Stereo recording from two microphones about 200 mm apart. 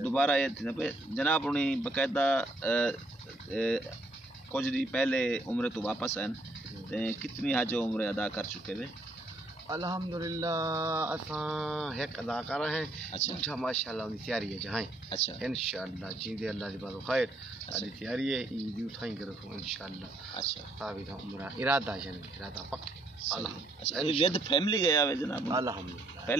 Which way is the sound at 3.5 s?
5° left (ahead or behind).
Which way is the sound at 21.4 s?
10° right (ahead or behind).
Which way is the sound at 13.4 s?
5° left (ahead or behind).